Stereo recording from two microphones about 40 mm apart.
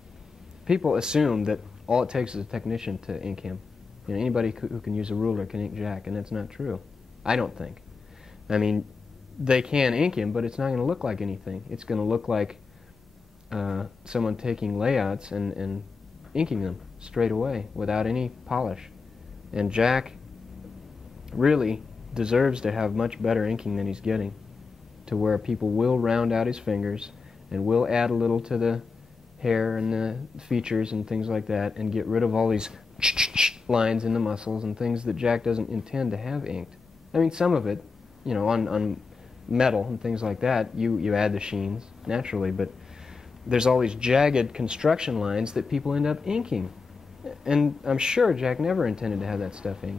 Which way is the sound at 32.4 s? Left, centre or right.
Centre.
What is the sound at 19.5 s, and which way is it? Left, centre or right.
Speech, right.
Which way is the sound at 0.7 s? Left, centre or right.
Centre.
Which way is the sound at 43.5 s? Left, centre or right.
Centre.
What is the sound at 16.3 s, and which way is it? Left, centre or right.
Speech, centre.